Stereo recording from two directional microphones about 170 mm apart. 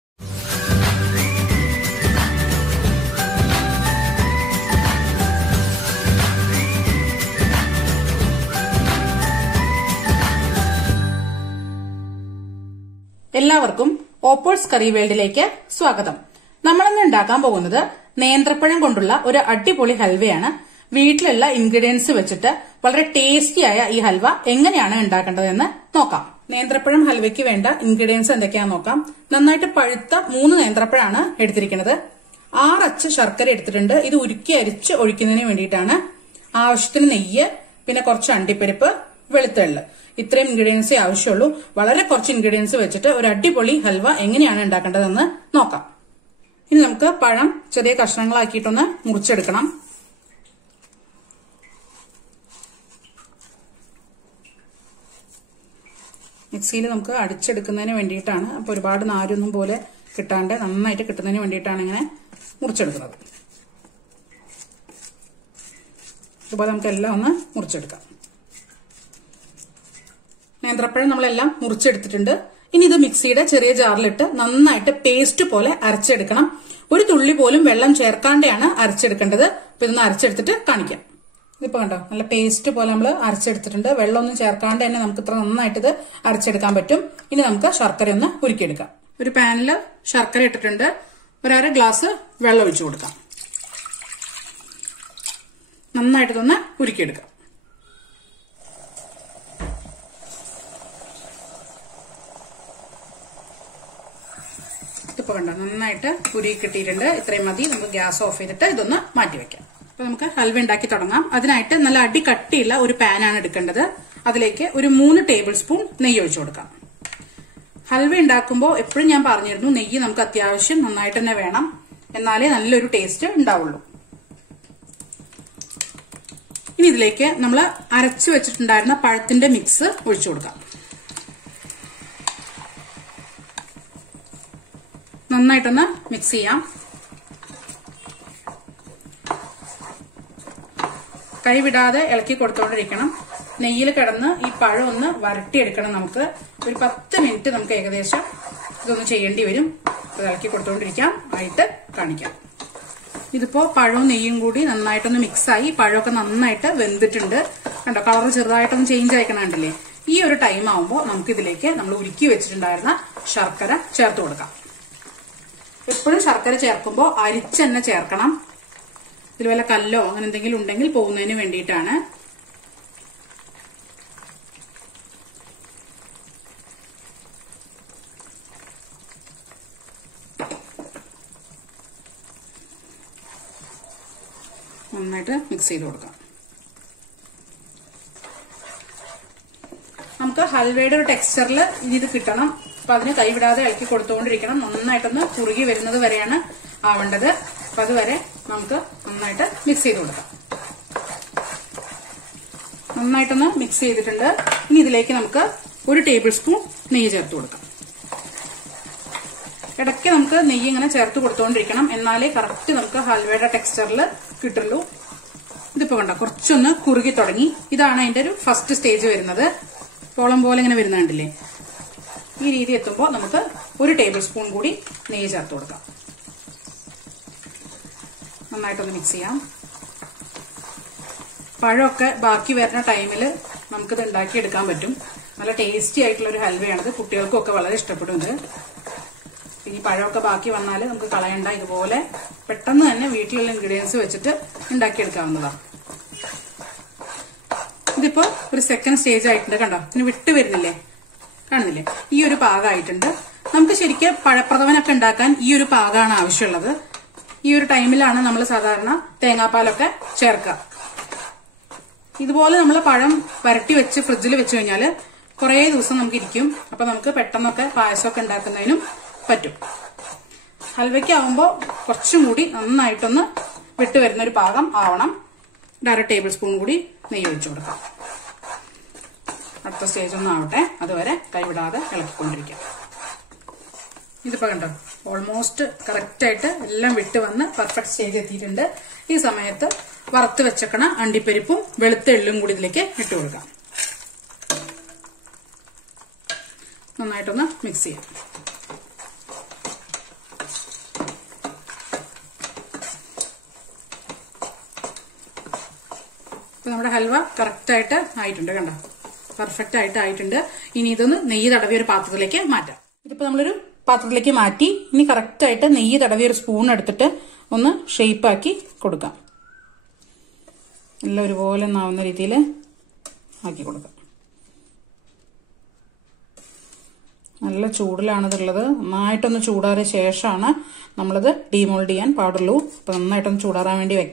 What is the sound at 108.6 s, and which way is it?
A woman's voice, 50° left (ahead or behind).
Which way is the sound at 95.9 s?
45° left (ahead or behind).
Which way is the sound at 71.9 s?
40° left (ahead or behind).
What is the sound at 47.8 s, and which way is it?
Speech, 40° left (ahead or behind).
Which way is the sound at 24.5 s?
25° right (ahead or behind).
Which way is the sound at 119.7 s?
60° left (ahead or behind).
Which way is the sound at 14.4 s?
30° right (ahead or behind).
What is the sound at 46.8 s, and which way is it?
A woman's voice, 35° left (ahead or behind).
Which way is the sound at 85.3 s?
35° left (ahead or behind).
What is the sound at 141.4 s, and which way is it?
Speech, 90° left.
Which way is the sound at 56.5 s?
40° left (ahead or behind).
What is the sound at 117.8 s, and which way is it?
A woman's voice, 60° left (ahead or behind).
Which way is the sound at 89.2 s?
60° left (ahead or behind).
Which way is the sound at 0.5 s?
Centre (ahead or behind).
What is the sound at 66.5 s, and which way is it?
Speech, 35° left (ahead or behind).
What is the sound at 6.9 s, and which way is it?
Music, centre (ahead or behind).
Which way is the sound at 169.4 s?
55° left (ahead or behind).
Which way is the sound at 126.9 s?
60° left (ahead or behind).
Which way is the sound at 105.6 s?
60° left (ahead or behind).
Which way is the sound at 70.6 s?
35° left (ahead or behind).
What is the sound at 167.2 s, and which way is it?
A woman's voice, 70° left (ahead or behind).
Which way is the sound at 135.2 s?
65° left (ahead or behind).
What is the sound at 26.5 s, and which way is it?
A woman's voice, 35° left (ahead or behind).